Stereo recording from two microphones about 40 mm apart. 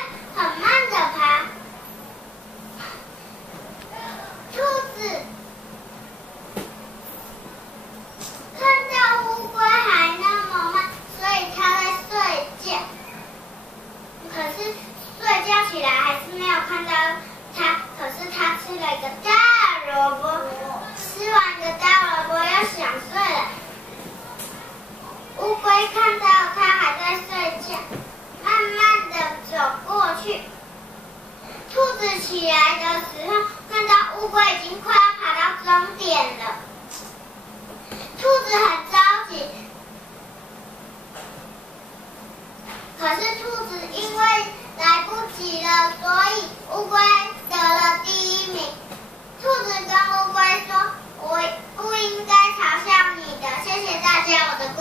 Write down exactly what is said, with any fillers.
很慢的爬。兔子看到乌龟还那么慢，所以它在睡觉。可是睡觉起来还是没有看到它。可是它吃了一个大萝卜，吃完一个大萝卜又想睡了。乌龟看到它还在睡觉，慢慢的走过去。兔子起来的时候，看到乌龟已经快要爬到终点了。兔子很着急，可是兔子因为来不及了，所以乌龟得了第一名。兔子跟乌龟说：“我不应该嘲笑你的，谢谢大家，我的故事。”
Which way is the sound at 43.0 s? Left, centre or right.
Left.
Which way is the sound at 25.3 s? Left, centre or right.
Left.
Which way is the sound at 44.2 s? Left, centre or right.
Left.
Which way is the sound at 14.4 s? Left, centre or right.
Centre.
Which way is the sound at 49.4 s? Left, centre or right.
Left.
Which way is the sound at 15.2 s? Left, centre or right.
Left.